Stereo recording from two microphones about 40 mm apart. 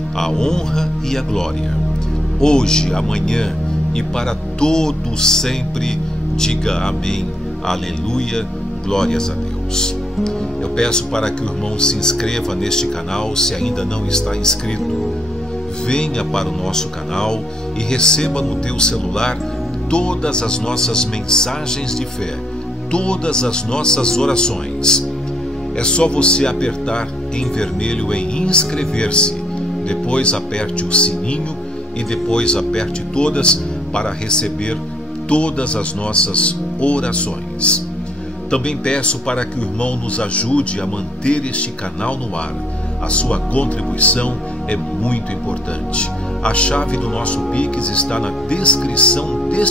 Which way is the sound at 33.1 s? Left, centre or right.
Left.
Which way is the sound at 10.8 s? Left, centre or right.
Centre.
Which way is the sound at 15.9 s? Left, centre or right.
Centre.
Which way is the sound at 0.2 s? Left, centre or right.
Centre.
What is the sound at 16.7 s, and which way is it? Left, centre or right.
Speech, centre.